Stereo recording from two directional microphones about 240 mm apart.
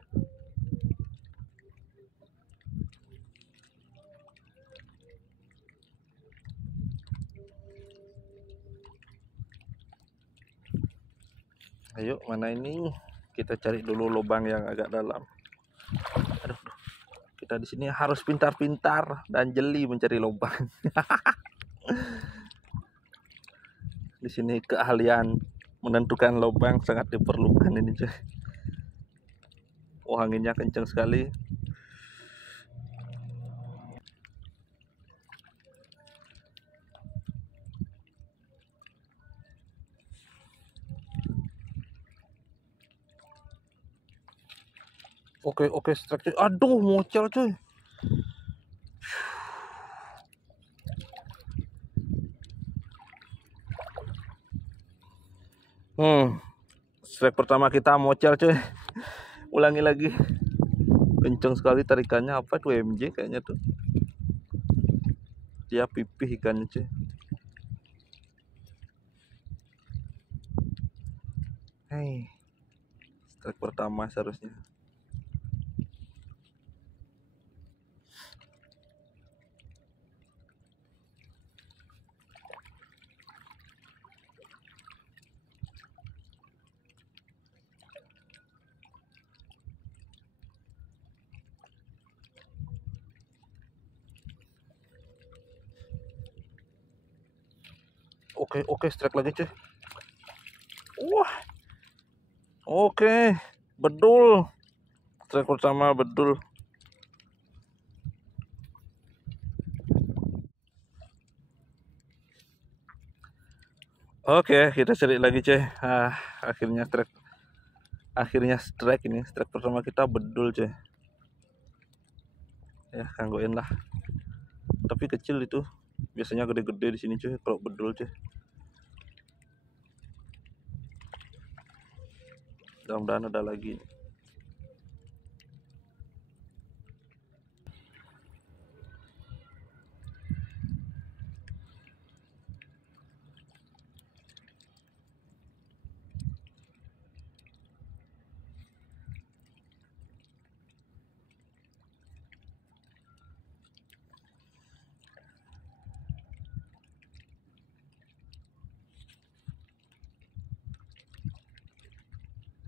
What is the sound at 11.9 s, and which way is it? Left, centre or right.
A man's voice, centre.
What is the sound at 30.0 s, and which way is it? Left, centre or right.
Speech, centre.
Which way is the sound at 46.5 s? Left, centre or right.
Centre.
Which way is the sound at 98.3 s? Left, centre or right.
Centre.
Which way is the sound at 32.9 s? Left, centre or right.
Left.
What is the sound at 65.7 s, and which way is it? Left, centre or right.
Speech, centre.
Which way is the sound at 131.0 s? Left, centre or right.
Left.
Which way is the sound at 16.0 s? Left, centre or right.
Centre.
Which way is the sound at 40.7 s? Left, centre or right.
Left.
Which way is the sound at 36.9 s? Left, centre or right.
Left.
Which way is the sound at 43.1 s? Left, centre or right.
Left.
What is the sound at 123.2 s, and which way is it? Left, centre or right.
Speech, centre.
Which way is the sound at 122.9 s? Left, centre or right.
Centre.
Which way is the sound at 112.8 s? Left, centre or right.
Centre.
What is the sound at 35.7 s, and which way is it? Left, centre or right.
Drip, centre.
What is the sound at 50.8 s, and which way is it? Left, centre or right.
Water, centre.